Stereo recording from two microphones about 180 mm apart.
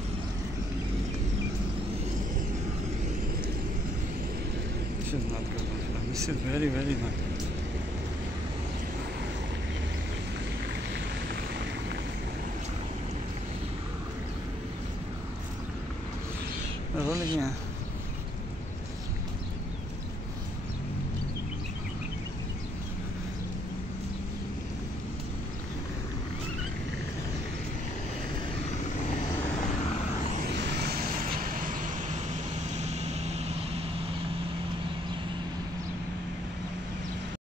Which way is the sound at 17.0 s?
20° right (ahead or behind).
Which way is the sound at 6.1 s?
15° right (ahead or behind).